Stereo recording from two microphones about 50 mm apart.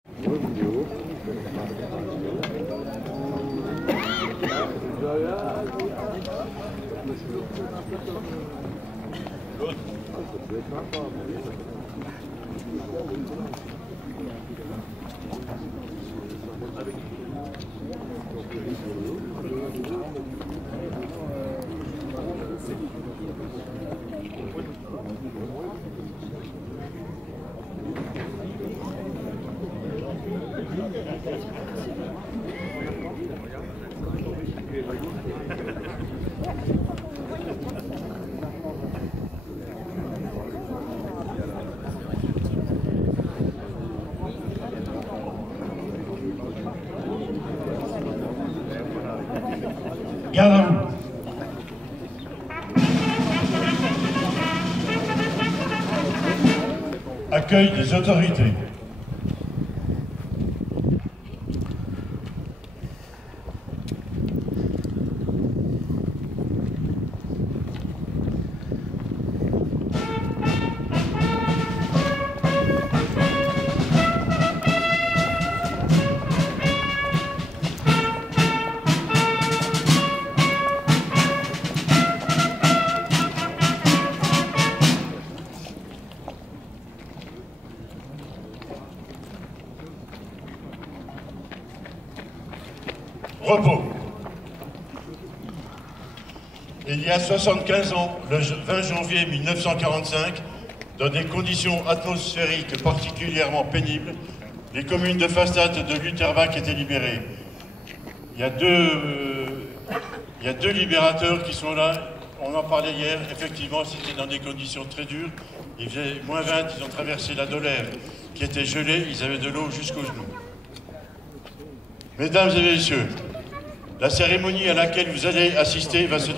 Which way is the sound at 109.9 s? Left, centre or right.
Centre.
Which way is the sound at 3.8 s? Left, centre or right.
Left.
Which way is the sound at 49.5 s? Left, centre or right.
Centre.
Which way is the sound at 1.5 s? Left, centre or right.
Centre.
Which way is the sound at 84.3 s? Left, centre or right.
Centre.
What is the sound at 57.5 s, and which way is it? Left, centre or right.
Speech, centre.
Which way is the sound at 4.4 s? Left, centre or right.
Left.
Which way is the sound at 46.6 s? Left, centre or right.
Centre.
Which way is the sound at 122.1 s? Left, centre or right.
Centre.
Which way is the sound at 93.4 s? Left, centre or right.
Centre.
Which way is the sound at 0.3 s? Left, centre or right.
Centre.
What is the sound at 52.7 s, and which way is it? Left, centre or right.
Music, centre.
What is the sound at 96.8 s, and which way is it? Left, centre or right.
A man's voice, centre.